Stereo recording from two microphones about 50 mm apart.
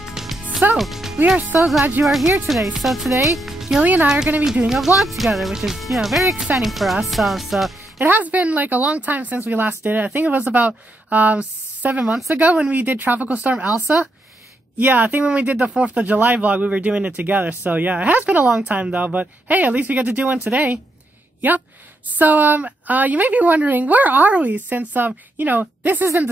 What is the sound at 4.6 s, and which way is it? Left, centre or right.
Speech, centre.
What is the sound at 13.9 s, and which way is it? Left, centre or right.
Speech, right.